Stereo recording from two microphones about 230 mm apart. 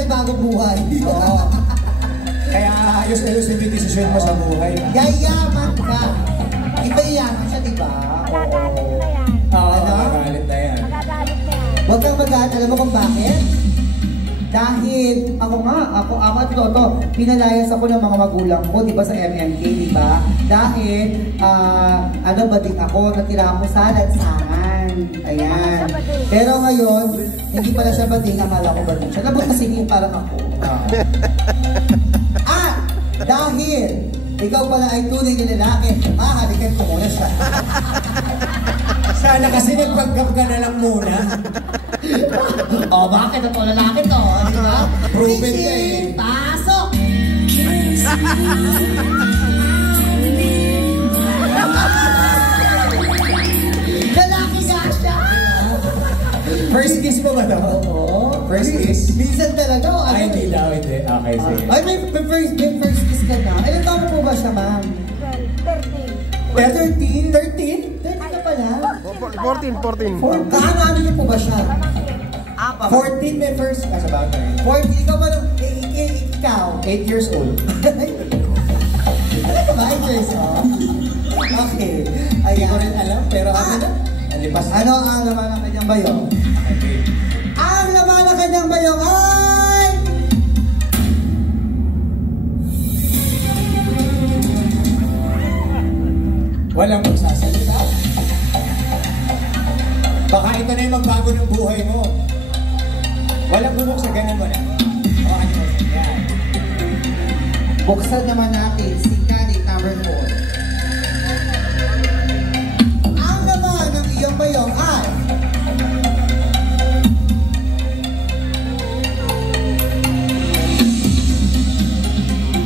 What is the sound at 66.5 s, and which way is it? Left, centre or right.
Music, right.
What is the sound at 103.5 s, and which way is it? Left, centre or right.
Speech, right.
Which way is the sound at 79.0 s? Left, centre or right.
Right.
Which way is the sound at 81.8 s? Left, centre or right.
Right.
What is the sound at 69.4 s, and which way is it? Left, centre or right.
Speech, centre.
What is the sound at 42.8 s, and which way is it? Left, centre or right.
Music, right.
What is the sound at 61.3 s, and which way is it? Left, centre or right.
Speech, right.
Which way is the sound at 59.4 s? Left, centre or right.
Right.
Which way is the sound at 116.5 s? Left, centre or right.
Right.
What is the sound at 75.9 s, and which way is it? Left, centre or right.
A woman's voice, right.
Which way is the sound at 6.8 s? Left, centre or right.
Right.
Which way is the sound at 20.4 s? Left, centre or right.
Right.